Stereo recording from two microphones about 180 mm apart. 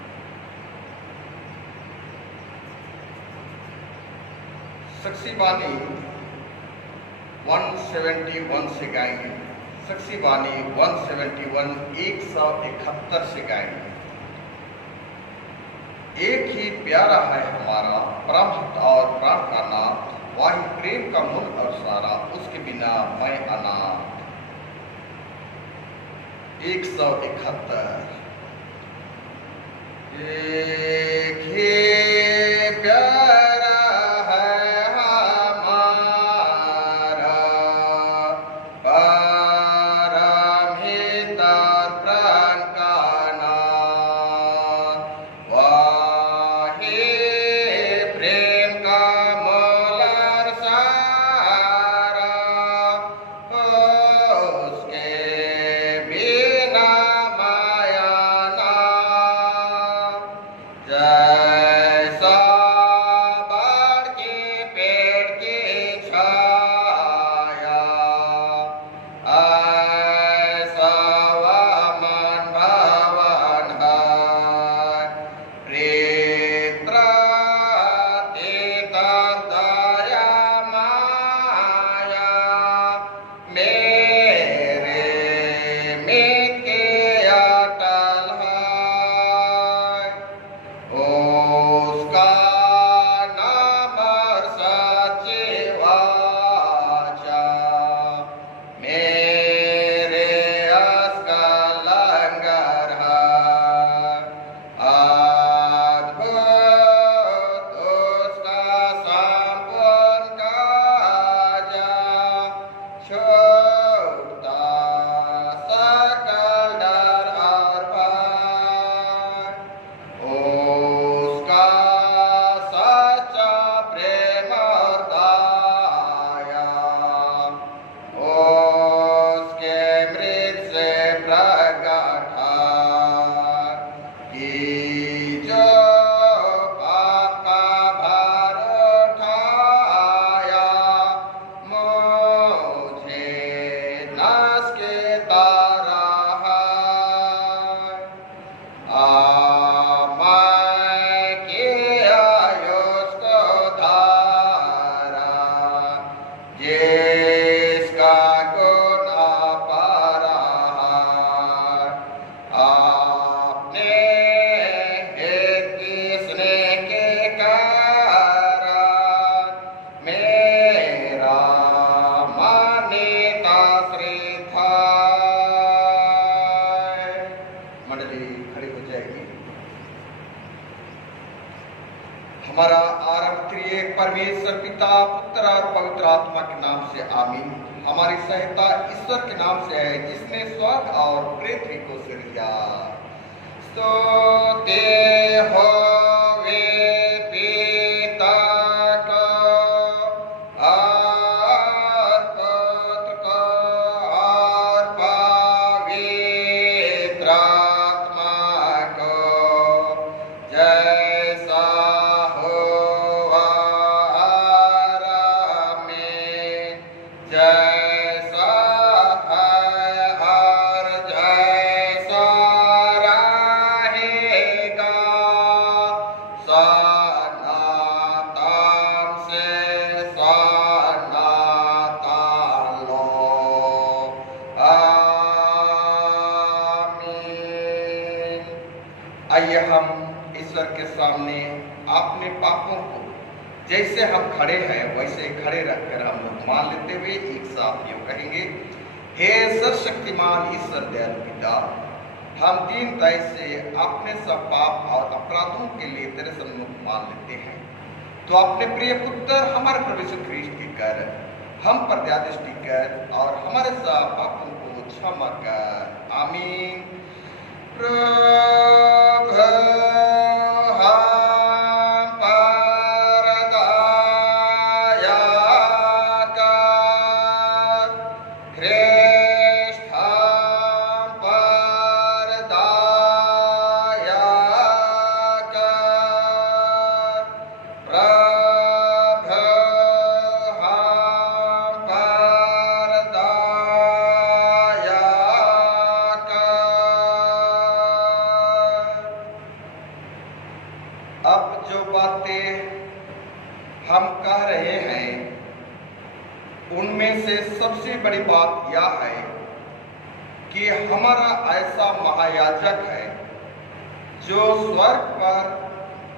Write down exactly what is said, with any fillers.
सक्सी बानी एक सौ इकहत्तर से गाएंगे। सक्सी बानी एक सौ इकहत्तर एक सौ इकहत्तर से गाएंगे। एक ही प्यारा है हमारा परम और प्राण का नाथ, वही प्रेम का मूल और सारा, उसके बिना मैं अनाथ। एक सौ इकहत्तर। एक ही प्यारा है हमारा परम हित और प्राण का नाथ, वही प्रेम का मूल और सारा, उसके बिना माया ना। जैसा बाढ़ के पेड़ की छाया, ऐसा वह मन भवन है। प्रेत तीत दया माया, मेरे मित के अटल है। उसका नाम सच्ची वाचा, मेरे असका लंगर है। अद्भुत उसका संपूर्ण काज, छूटता सकल डर और भय। उसका सच्चा प्रेम और दया, उसके मृत से प्रकट है। कि जो पाप का भार उठाया, मुझे नाश के तारा है। मैं किया उसको धारा, जिसका गुण अपारा है। आपने हित की स्नेह के कारण मेरा मान्यता श्री थाय। मंडली खड़ी हो जाएगी। हमारा आरंभ त्रिएक परमेश्वर पिता पुत्र और पवित्र आत्मा के नाम से आमीन। हमारी सहायता ईश्वर के नाम से है जिसने स्वर्ग और पृथ्वी को सृजा। स्तुति होवे पिता को और पुत्र को और पवित्र आत्मा को, जैसा हुआ आरंभ में, जैसा है और जैसा रहेगा सनातन से सनातन लो। आमीन। आइए हम ईश्वर के सामने अपने पापों को जैसे हम खड़े हैं वैसे खड़े रखकर हम लोग मान लेते हुए एक साथ यूं कहेंगे। हे सर्वशक्तिमान ईश्वर दयालु पिता, हम दीन दया से अपने सब पाप और अपराधों के लिए तेरे सम्मुख मान लेते हैं। तो अपने प्रिय पुत्र हमारे प्रभु यीशु ख्रीष्ट के कर हम पर दया दृष्टि कर और हमारे सब पापों को क्षमा कर। आमीन। प्रभु अब जो बातें हम कह रहे हैं उनमें से सबसे बड़ी बात यह है कि हमारा ऐसा महायाजक है जो स्वर्ग पर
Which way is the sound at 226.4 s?
70° left (ahead or behind).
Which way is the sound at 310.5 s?
65° left (ahead or behind).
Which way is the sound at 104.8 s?
65° left (ahead or behind).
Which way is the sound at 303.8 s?
65° left (ahead or behind).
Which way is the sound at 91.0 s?
70° left (ahead or behind).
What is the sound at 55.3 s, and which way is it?
Mantra, 65° left (ahead or behind).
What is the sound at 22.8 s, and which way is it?
A man's voice, 70° left (ahead or behind).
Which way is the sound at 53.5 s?
65° left (ahead or behind).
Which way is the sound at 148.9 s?
65° left (ahead or behind).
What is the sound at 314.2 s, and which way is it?
Speech, 65° left (ahead or behind).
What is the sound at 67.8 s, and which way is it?
Mantra, 65° left (ahead or behind).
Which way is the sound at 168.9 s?
70° left (ahead or behind).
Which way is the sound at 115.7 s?
70° left (ahead or behind).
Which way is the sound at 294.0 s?
65° left (ahead or behind).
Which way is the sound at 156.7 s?
70° left (ahead or behind).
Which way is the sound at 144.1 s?
65° left (ahead or behind).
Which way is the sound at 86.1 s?
65° left (ahead or behind).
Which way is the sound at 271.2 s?
75° left (ahead or behind).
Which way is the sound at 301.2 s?
70° left (ahead or behind).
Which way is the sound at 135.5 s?
70° left (ahead or behind).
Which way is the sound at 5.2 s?
70° left (ahead or behind).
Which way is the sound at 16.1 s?
65° left (ahead or behind).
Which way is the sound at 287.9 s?
65° left (ahead or behind).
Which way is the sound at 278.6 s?
65° left (ahead or behind).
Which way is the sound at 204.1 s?
65° left (ahead or behind).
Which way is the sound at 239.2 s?
65° left (ahead or behind).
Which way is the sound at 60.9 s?
65° left (ahead or behind).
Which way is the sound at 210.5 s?
65° left (ahead or behind).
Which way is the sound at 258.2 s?
65° left (ahead or behind).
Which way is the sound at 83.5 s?
65° left (ahead or behind).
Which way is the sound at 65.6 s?
65° left (ahead or behind).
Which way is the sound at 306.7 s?
65° left (ahead or behind).